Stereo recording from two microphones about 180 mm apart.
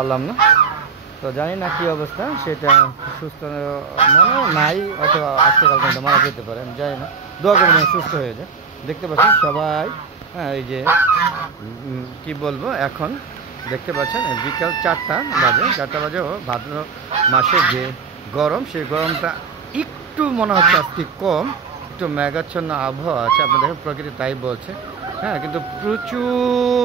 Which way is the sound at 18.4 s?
5° right (ahead or behind).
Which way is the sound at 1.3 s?
10° left (ahead or behind).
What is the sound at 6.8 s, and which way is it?
Speech, centre (ahead or behind).